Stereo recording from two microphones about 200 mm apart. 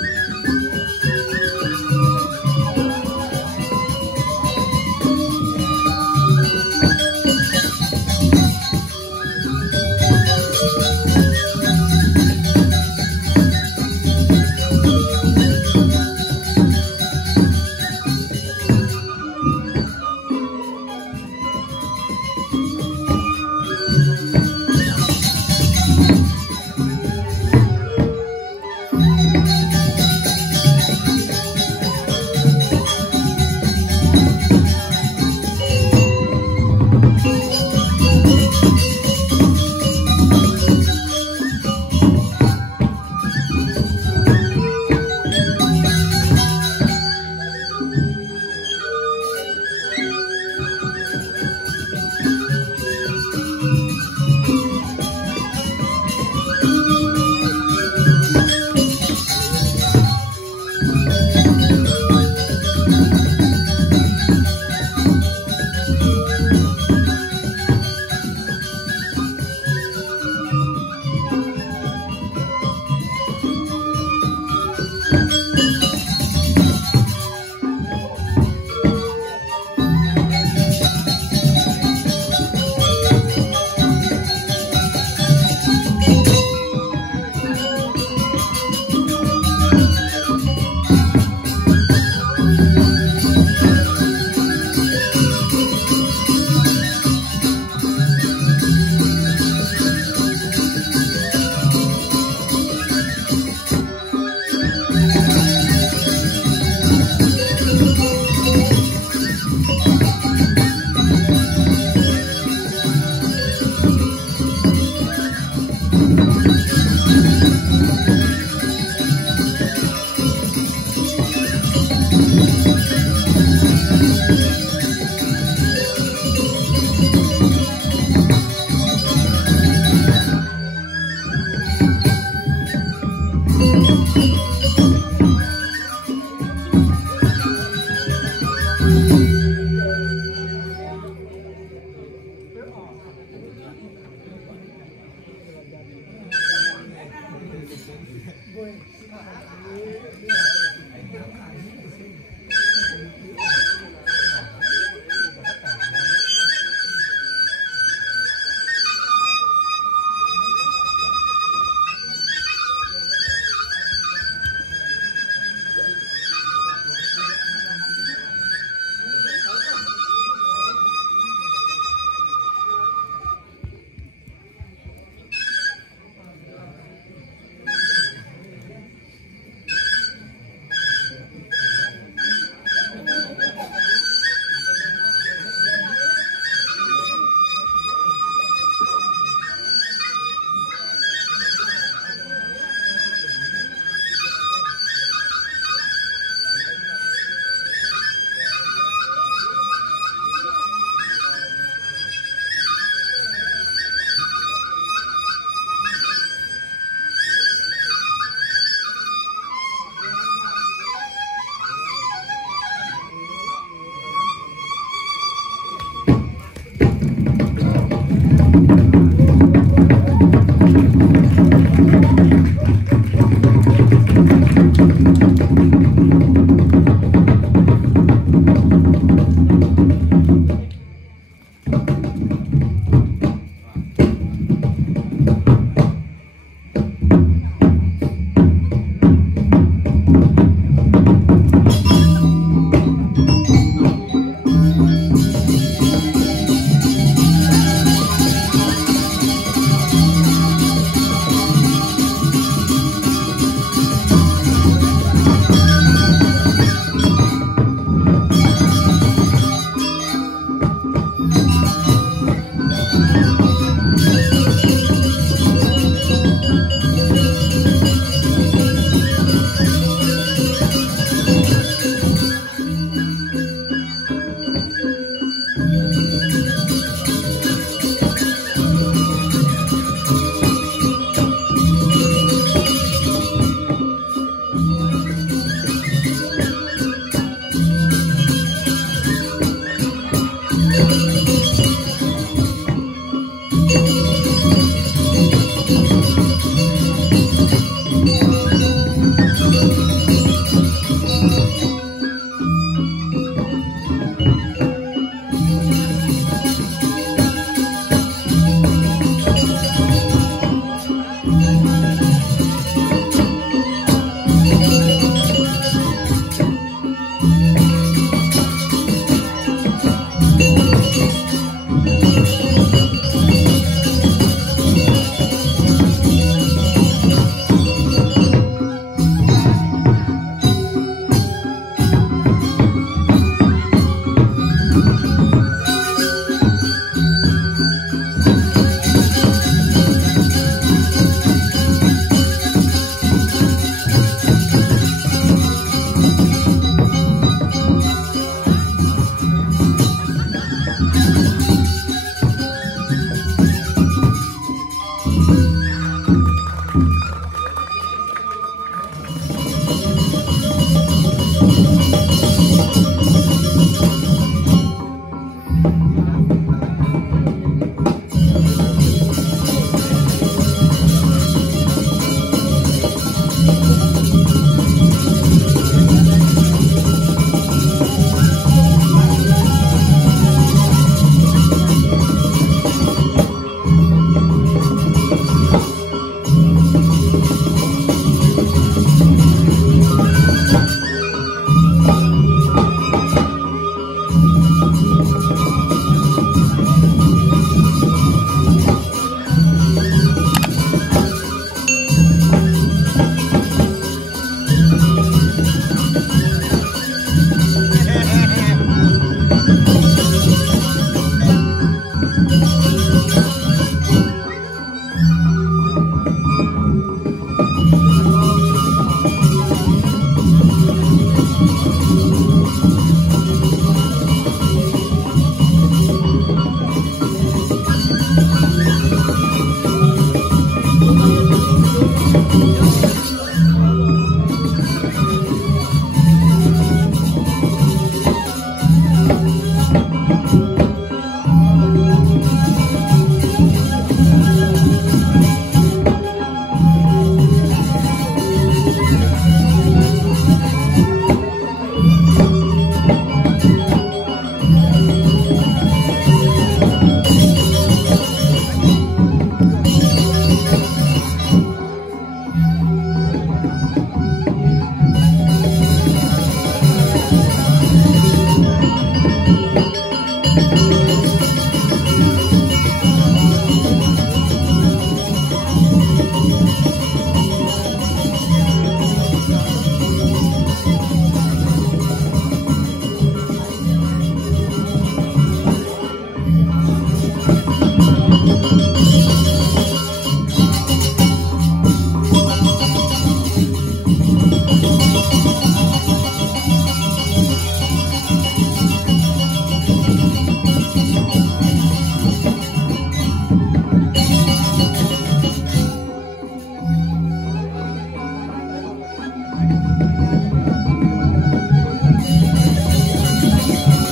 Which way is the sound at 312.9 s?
50° right (ahead or behind).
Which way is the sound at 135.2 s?
50° right (ahead or behind).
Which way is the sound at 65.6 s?
55° right (ahead or behind).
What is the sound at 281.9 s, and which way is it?
Music, 55° right (ahead or behind).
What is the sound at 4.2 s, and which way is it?
Music, 50° right (ahead or behind).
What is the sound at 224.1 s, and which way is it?
Music, 50° right (ahead or behind).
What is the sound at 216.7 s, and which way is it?
Music, 45° right (ahead or behind).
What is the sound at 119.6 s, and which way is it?
Music, 55° right (ahead or behind).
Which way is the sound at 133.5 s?
50° right (ahead or behind).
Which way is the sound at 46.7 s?
35° right (ahead or behind).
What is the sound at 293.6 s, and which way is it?
Music, 50° right (ahead or behind).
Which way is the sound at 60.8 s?
55° right (ahead or behind).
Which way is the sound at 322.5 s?
35° right (ahead or behind).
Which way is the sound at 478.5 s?
30° right (ahead or behind).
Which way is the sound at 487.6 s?
35° right (ahead or behind).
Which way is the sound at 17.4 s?
35° right (ahead or behind).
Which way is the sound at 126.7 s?
50° right (ahead or behind).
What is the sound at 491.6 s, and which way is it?
Music, 30° right (ahead or behind).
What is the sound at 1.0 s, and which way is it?
Music, 50° right (ahead or behind).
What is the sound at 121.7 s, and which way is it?
Music, 55° right (ahead or behind).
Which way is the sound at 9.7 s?
50° right (ahead or behind).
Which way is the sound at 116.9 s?
50° right (ahead or behind).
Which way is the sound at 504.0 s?
55° right (ahead or behind).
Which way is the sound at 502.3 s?
55° right (ahead or behind).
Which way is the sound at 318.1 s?
50° right (ahead or behind).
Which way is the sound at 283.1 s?
30° right (ahead or behind).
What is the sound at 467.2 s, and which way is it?
Music, 50° right (ahead or behind).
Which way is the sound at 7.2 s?
50° right (ahead or behind).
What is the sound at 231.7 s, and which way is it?
Music, 35° right (ahead or behind).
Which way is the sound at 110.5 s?
50° right (ahead or behind).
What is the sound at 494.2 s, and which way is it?
Music, 35° right (ahead or behind).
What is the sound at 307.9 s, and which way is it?
Music, 55° right (ahead or behind).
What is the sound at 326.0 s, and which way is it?
Music, 35° right (ahead or behind).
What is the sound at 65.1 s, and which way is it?
Music, 40° right (ahead or behind).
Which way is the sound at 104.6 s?
50° right (ahead or behind).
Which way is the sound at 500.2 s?
35° right (ahead or behind).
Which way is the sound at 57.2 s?
30° right (ahead or behind).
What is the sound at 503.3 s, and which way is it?
Music, 40° right (ahead or behind).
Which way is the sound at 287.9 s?
55° right (ahead or behind).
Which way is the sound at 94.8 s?
50° right (ahead or behind).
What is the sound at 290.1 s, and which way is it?
Music, 50° right (ahead or behind).